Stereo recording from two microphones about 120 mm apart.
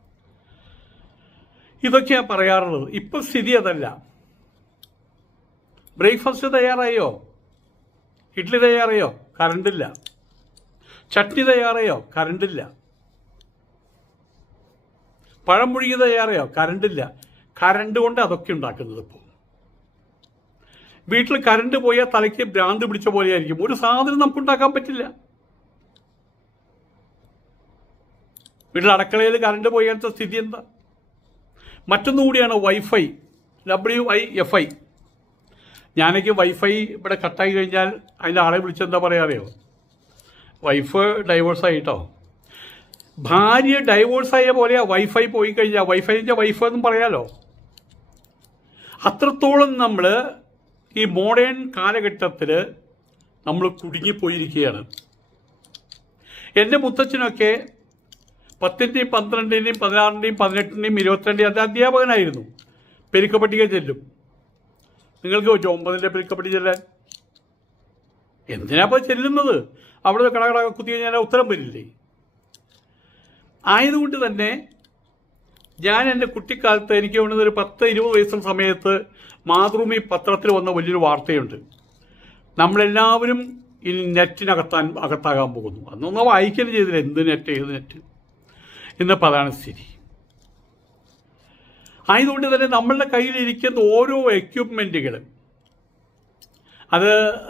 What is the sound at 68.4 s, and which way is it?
Speech, 10° left (ahead or behind).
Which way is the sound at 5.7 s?
20° left (ahead or behind).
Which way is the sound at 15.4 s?
15° left (ahead or behind).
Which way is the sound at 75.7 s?
10° left (ahead or behind).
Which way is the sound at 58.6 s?
15° left (ahead or behind).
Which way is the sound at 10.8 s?
5° left (ahead or behind).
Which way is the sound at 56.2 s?
15° left (ahead or behind).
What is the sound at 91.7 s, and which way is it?
A man's voice, 20° left (ahead or behind).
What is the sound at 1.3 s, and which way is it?
A man's voice, 15° left (ahead or behind).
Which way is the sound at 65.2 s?
15° left (ahead or behind).